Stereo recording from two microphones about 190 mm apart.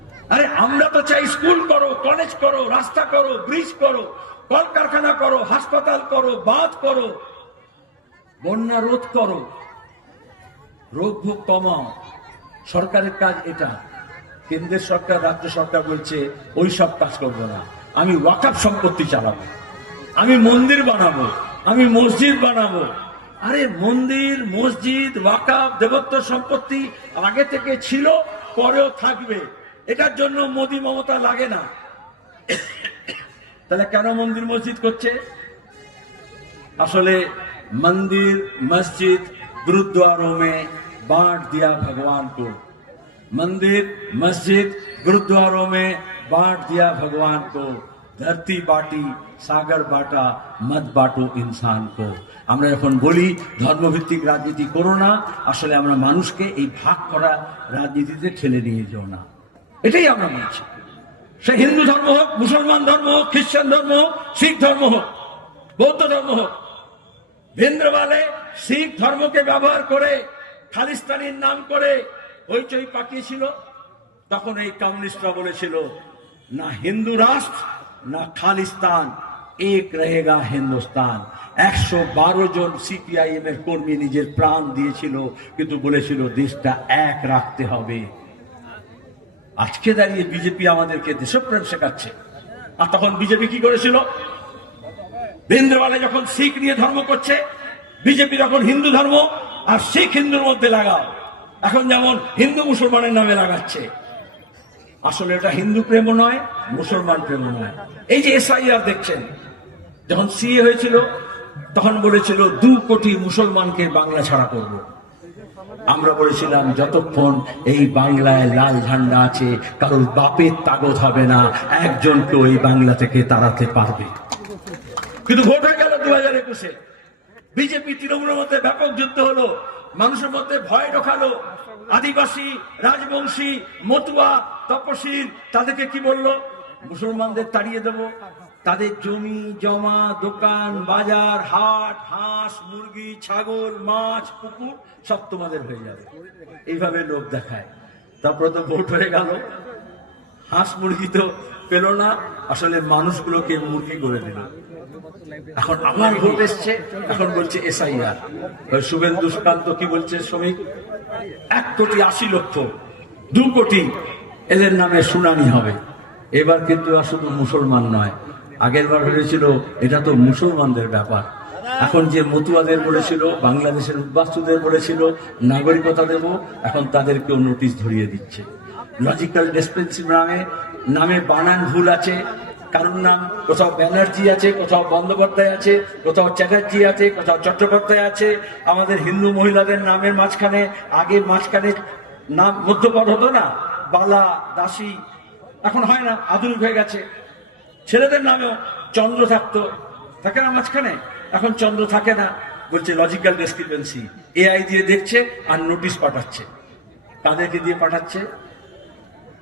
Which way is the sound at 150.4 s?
50° right (ahead or behind).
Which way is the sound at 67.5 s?
50° right (ahead or behind).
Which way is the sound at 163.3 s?
50° right (ahead or behind).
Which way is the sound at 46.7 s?
50° right (ahead or behind).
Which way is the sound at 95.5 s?
50° right (ahead or behind).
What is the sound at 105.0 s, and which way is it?
A man's voice, 50° right (ahead or behind).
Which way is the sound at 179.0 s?
50° right (ahead or behind).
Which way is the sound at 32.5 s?
45° right (ahead or behind).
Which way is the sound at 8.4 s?
50° right (ahead or behind).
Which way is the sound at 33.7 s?
45° right (ahead or behind).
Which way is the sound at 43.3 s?
45° right (ahead or behind).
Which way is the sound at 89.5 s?
45° right (ahead or behind).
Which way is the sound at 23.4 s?
50° right (ahead or behind).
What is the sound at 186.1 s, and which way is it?
Speech, 45° right (ahead or behind).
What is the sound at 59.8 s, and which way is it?
A man's voice, 45° right (ahead or behind).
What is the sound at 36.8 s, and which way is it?
Speech, 45° right (ahead or behind).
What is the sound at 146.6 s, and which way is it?
Speech, 50° right (ahead or behind).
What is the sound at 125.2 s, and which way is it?
A man's voice, 45° right (ahead or behind).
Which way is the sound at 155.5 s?
50° right (ahead or behind).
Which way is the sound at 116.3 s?
45° right (ahead or behind).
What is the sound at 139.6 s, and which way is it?
Speech, 50° right (ahead or behind).